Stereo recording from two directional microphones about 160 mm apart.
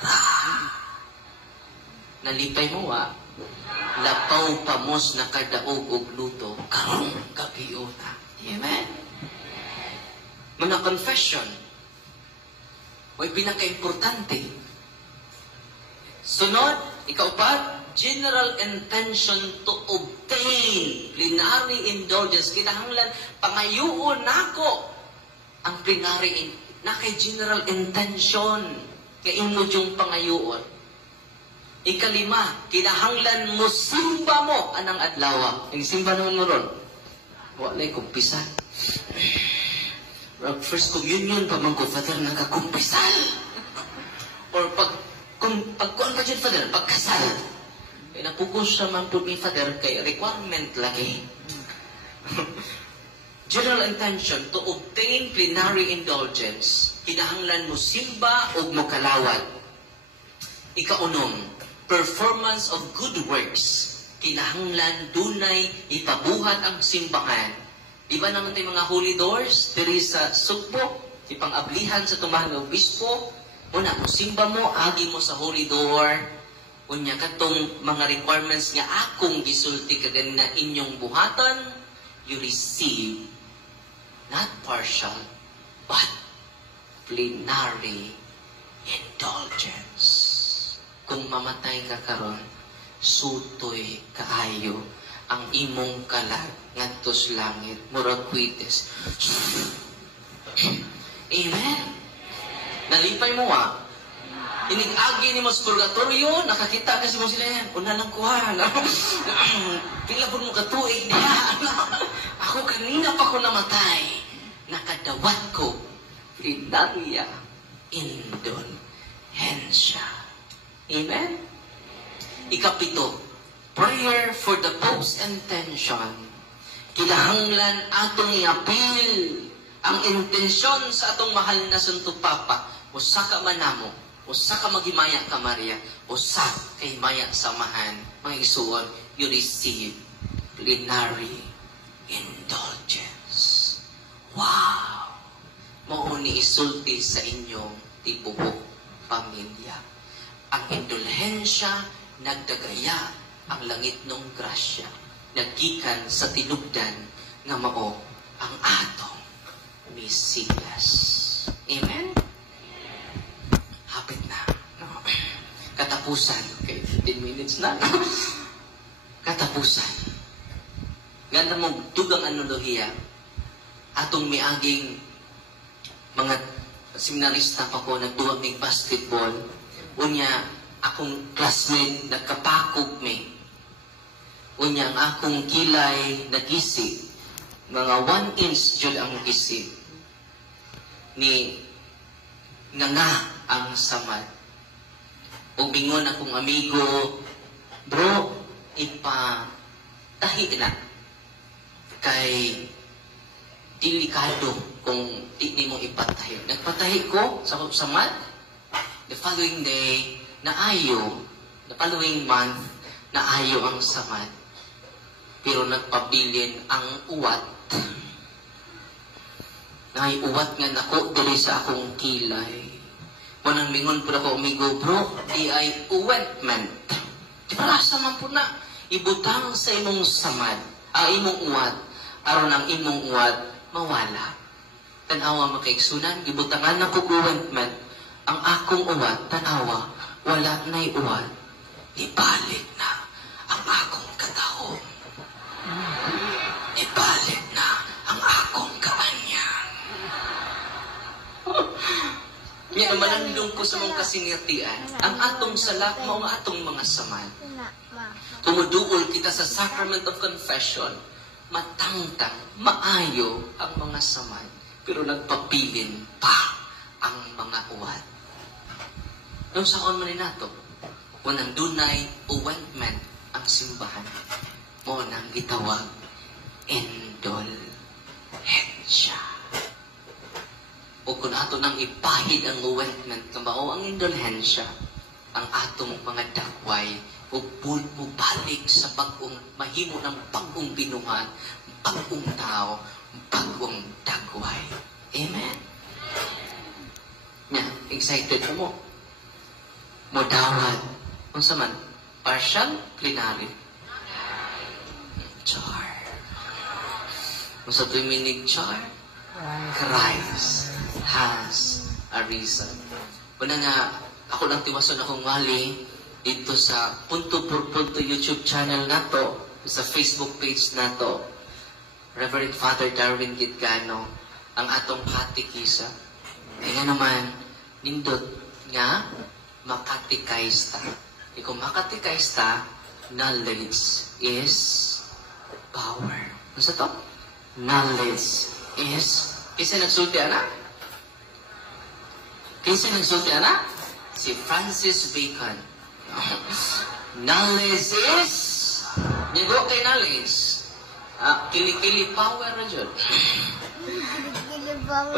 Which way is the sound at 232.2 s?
30° right (ahead or behind).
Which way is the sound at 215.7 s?
30° right (ahead or behind).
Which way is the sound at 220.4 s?
30° right (ahead or behind).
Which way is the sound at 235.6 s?
30° right (ahead or behind).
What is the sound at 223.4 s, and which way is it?
A man's voice, 30° right (ahead or behind).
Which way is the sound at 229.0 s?
30° right (ahead or behind).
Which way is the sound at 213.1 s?
30° right (ahead or behind).